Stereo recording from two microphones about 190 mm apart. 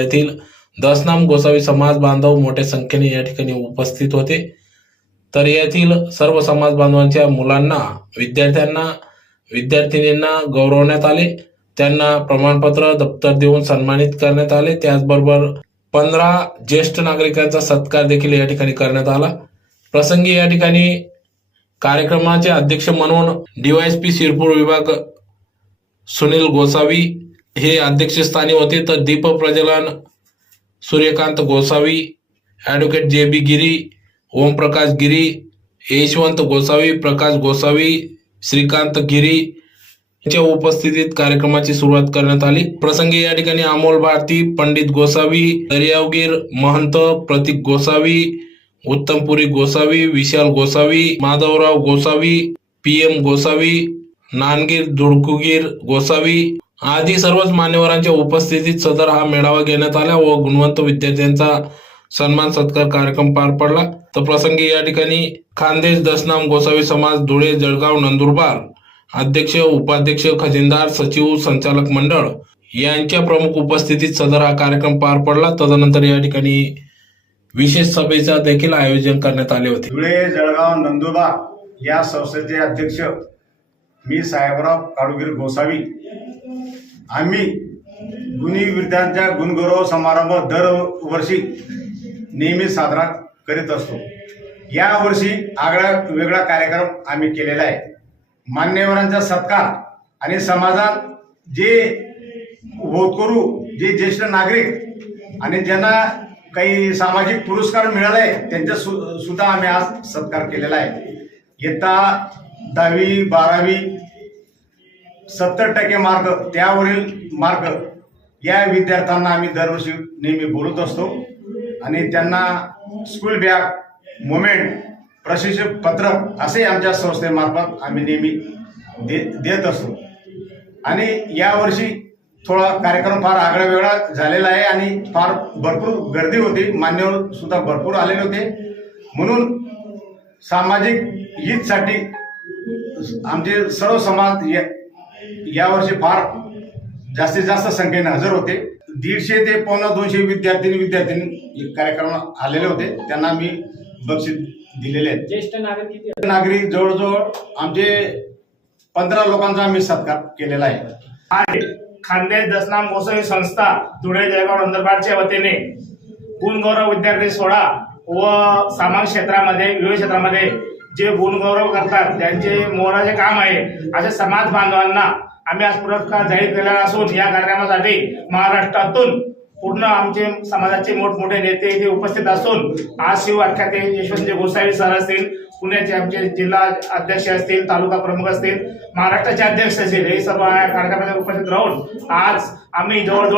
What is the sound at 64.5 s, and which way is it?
A man's voice, 10° right (ahead or behind).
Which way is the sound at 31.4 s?
25° right (ahead or behind).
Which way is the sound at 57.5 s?
5° right (ahead or behind).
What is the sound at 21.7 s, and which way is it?
Speech, centre (ahead or behind).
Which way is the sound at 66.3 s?
5° right (ahead or behind).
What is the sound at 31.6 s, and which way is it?
Speech, centre (ahead or behind).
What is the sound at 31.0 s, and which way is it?
Speech, centre (ahead or behind).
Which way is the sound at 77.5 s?
10° right (ahead or behind).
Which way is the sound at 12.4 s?
5° left (ahead or behind).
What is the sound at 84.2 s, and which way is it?
A man's voice, 5° left (ahead or behind).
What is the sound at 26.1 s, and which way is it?
Speech, 5° left (ahead or behind).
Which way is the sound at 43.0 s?
Centre (ahead or behind).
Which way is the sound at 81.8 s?
5° left (ahead or behind).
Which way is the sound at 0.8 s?
Centre (ahead or behind).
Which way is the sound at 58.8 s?
5° right (ahead or behind).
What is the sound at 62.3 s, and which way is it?
Speech, 10° right (ahead or behind).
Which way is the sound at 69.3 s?
10° right (ahead or behind).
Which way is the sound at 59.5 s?
5° right (ahead or behind).